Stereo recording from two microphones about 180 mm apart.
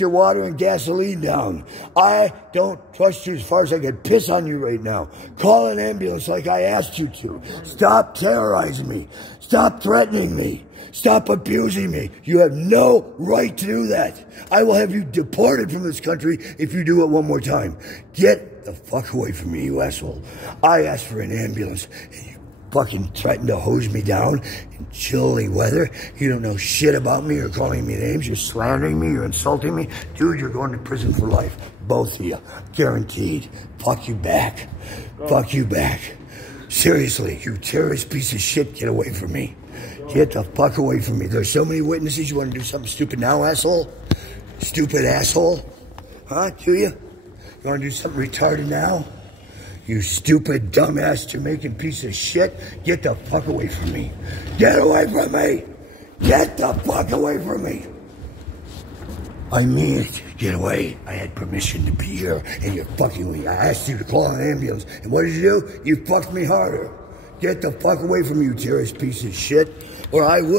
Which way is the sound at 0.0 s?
30° right (ahead or behind).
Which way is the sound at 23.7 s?
50° right (ahead or behind).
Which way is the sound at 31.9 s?
20° right (ahead or behind).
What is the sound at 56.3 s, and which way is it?
Speech, 45° right (ahead or behind).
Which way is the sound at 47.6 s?
75° right (ahead or behind).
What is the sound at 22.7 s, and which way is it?
Speech, 25° right (ahead or behind).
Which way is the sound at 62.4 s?
65° right (ahead or behind).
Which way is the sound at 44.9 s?
65° right (ahead or behind).